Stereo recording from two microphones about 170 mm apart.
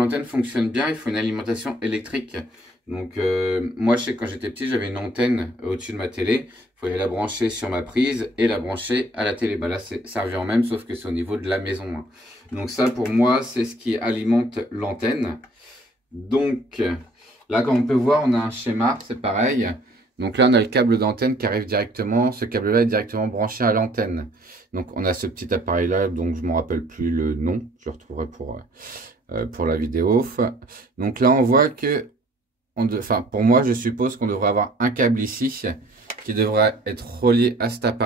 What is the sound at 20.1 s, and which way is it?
Speech, 85° right.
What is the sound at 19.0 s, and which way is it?
Speech, 40° right (ahead or behind).